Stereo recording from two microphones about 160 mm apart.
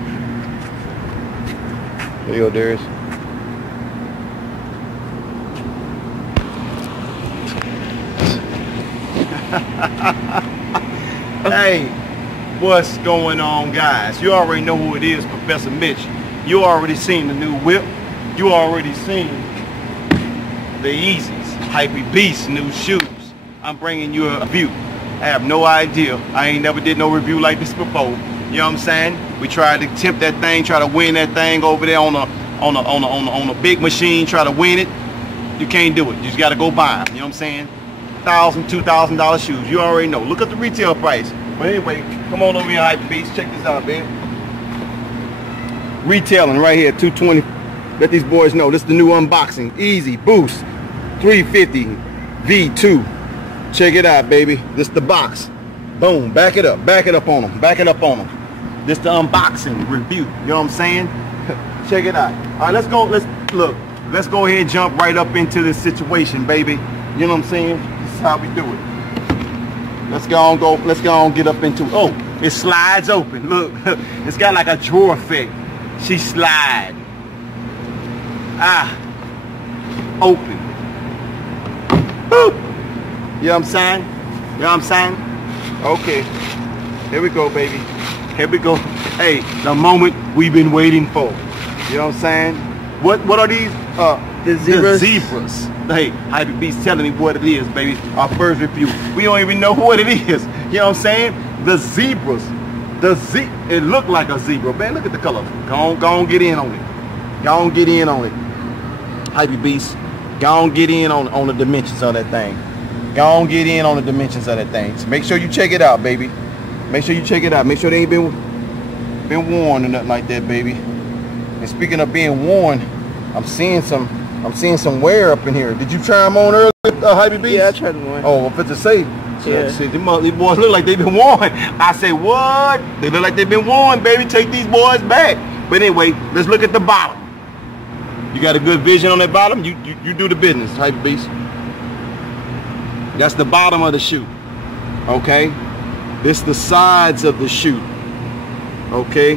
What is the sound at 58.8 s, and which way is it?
Speech, 40° left (ahead or behind).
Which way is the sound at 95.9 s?
5° left (ahead or behind).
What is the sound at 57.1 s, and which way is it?
Speech, 90° left.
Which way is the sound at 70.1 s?
25° left (ahead or behind).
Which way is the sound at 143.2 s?
40° left (ahead or behind).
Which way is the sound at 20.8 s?
10° left (ahead or behind).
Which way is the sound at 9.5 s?
10° left (ahead or behind).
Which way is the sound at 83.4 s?
20° left (ahead or behind).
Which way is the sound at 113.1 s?
5° right (ahead or behind).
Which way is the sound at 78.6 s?
15° left (ahead or behind).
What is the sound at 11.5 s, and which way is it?
Speech, 10° left (ahead or behind).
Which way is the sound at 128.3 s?
30° left (ahead or behind).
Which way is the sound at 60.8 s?
10° left (ahead or behind).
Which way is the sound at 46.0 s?
50° left (ahead or behind).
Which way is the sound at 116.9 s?
10° left (ahead or behind).